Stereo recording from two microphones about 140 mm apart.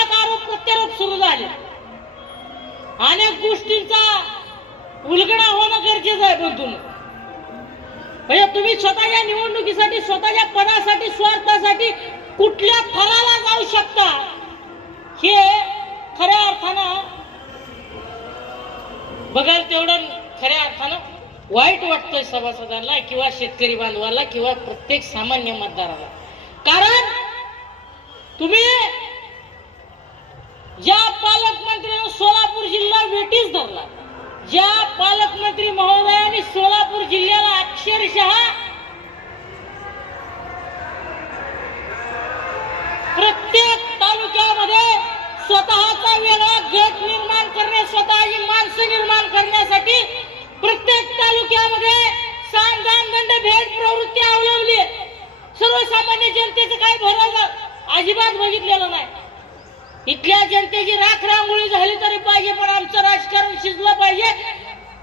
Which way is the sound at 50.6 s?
35° left (ahead or behind).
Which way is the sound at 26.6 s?
40° left (ahead or behind).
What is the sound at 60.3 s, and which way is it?
Speech, 40° left (ahead or behind).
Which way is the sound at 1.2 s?
35° left (ahead or behind).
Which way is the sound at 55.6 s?
40° left (ahead or behind).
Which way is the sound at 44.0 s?
35° left (ahead or behind).